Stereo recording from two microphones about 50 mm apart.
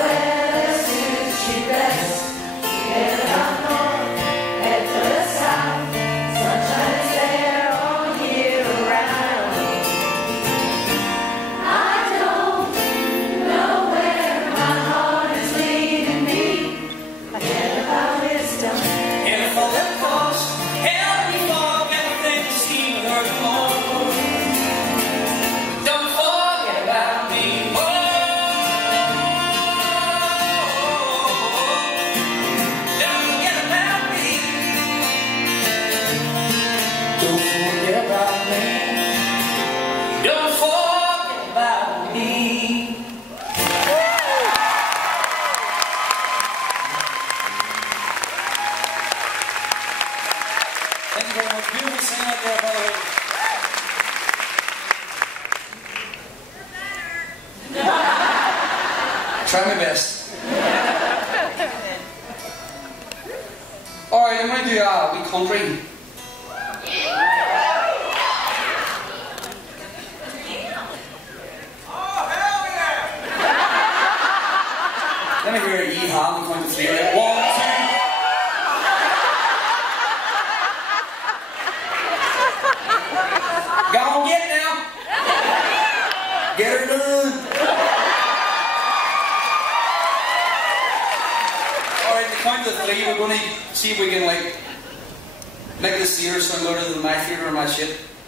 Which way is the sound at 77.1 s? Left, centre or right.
Left.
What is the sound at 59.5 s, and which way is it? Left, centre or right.
Speech, left.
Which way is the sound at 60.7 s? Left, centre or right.
Centre.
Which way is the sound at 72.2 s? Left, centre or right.
Centre.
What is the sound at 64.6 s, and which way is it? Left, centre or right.
Speech, left.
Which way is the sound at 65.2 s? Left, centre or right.
Centre.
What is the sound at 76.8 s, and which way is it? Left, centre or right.
Speech, centre.